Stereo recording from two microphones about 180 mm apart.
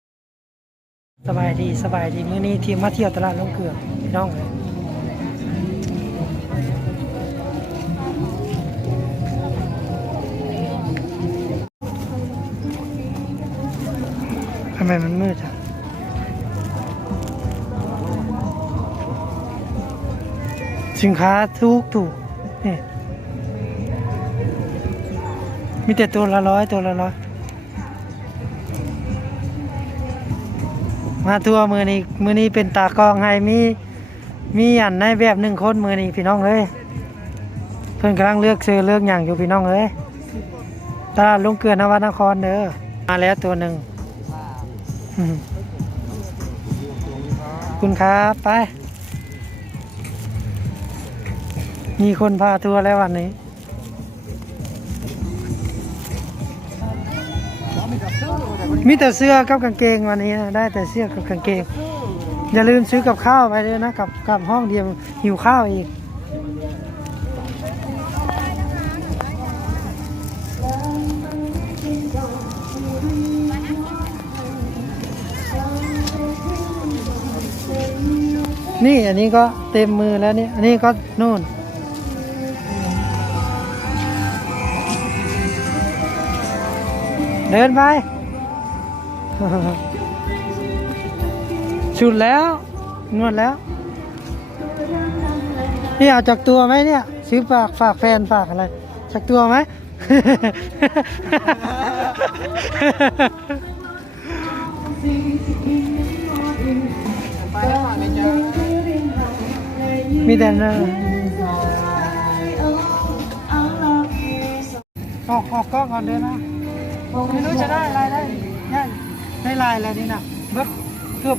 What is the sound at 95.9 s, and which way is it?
Speech, 15° left (ahead or behind).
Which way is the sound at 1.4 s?
Centre (ahead or behind).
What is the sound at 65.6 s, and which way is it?
Speech, 25° left (ahead or behind).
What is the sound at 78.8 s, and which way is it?
Speech, 10° right (ahead or behind).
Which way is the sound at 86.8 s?
45° left (ahead or behind).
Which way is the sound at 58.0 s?
65° left (ahead or behind).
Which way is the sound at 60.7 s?
10° left (ahead or behind).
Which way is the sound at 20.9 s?
5° left (ahead or behind).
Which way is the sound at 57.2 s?
65° left (ahead or behind).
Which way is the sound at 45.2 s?
Centre (ahead or behind).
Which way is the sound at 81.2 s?
5° right (ahead or behind).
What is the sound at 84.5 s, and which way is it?
Music, 40° left (ahead or behind).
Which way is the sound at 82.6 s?
40° left (ahead or behind).